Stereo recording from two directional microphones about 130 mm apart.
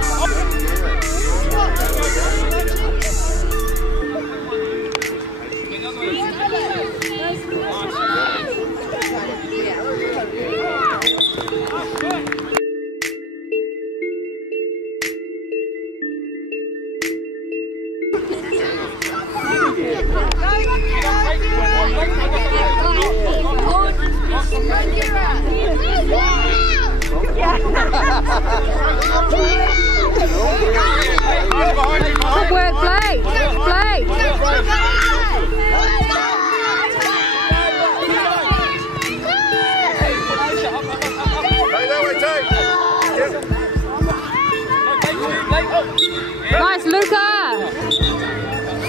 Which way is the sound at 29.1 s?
30° left (ahead or behind).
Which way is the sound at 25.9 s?
35° left (ahead or behind).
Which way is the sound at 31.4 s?
Centre (ahead or behind).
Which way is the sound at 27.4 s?
15° left (ahead or behind).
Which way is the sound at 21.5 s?
30° left (ahead or behind).